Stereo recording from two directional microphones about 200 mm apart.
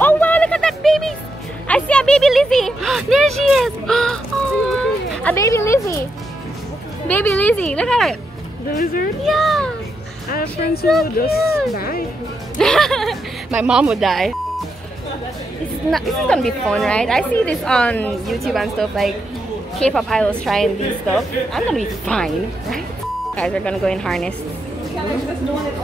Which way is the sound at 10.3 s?
50° left (ahead or behind).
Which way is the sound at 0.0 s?
10° left (ahead or behind).